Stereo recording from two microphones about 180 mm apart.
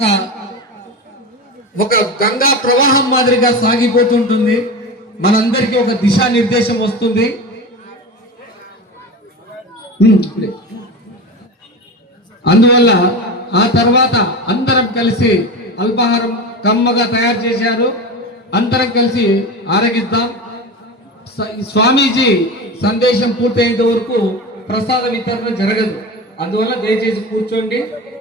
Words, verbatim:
ఒక గంగా ప్రవాహం మాదిరిగా సాగిపోతుంటుంది. మనందరికీ ఒక దిశానిర్దేశం వస్తుంది. అందువల్ల ఆ తర్వాత అందరం కలిసి అల్పాహారం కమ్మగా తయారు చేశారు. అందరం కలిసి ఆరగిద్దాం. స్వామీజీ సందేశం పూర్తయ్యేంత వరకు ప్రసాద వితరణ జరగదు. అందువల్ల దయచేసి కూర్చోండి.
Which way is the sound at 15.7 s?
65° left (ahead or behind).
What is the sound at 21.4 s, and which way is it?
A man's voice, 65° left (ahead or behind).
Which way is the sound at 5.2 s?
65° left (ahead or behind).